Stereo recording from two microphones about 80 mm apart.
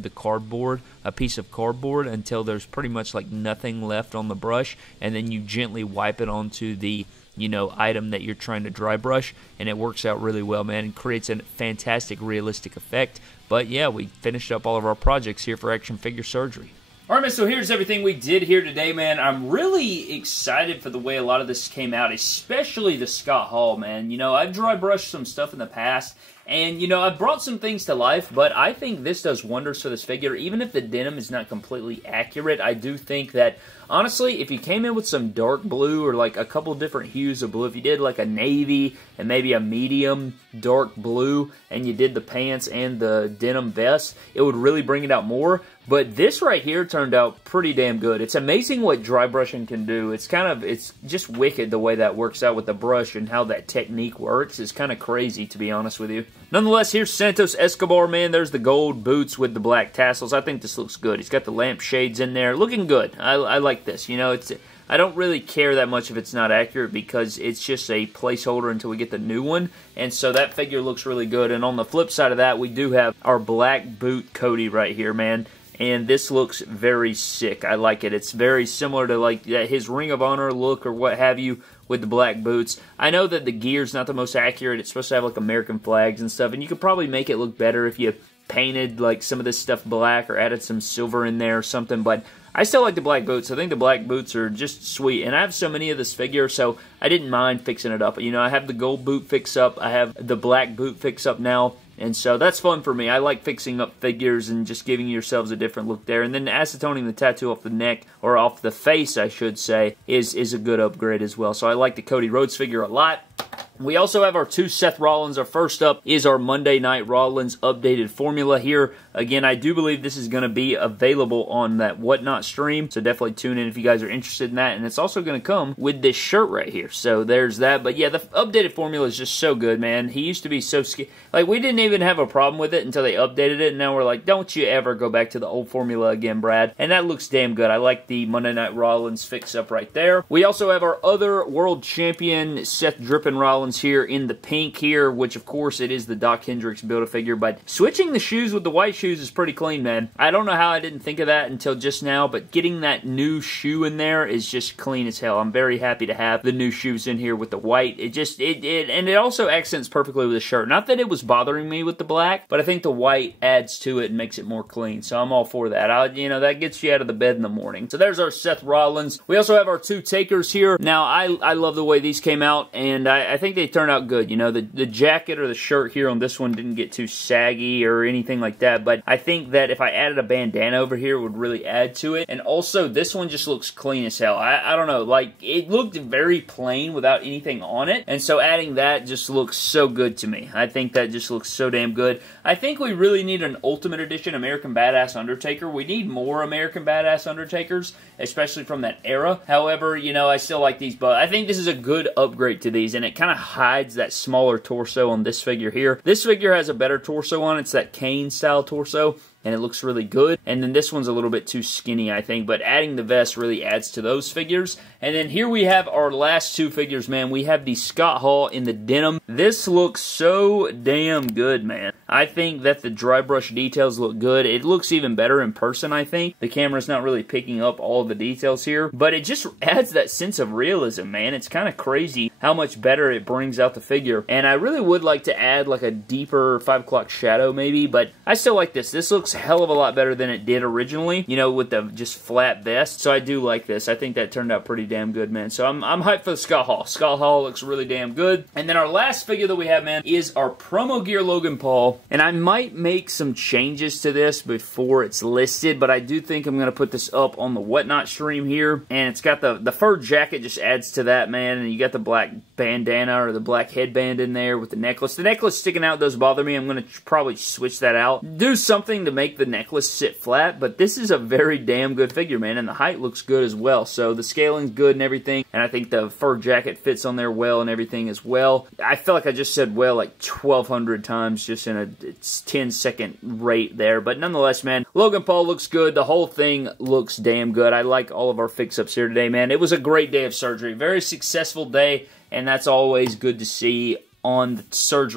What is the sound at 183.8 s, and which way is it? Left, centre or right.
Speech, centre.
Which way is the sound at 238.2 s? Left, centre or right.
Centre.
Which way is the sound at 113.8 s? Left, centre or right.
Centre.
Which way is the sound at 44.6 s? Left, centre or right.
Right.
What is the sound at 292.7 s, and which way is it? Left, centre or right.
Speech, right.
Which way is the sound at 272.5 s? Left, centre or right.
Right.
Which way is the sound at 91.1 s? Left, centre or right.
Centre.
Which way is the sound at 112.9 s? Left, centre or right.
Centre.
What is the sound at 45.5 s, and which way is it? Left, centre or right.
Speech, right.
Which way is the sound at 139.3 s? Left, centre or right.
Centre.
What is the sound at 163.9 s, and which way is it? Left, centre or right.
Speech, centre.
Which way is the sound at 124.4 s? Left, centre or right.
Centre.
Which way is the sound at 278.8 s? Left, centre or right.
Right.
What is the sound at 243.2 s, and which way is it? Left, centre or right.
Speech, left.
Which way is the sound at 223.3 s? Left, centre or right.
Right.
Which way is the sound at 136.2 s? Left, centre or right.
Centre.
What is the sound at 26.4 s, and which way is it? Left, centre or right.
Speech, centre.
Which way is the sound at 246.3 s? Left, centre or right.
Centre.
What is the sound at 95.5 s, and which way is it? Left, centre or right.
Speech, centre.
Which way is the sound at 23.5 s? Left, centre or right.
Right.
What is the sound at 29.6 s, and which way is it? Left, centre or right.
Speech, centre.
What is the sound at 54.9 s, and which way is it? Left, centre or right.
Speech, right.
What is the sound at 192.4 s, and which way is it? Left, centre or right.
Speech, right.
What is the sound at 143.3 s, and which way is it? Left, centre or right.
Speech, centre.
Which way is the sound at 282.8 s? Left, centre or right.
Right.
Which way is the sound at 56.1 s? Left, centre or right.
Centre.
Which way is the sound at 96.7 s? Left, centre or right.
Centre.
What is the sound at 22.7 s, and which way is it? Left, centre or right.
Speech, right.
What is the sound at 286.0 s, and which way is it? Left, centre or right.
Speech, right.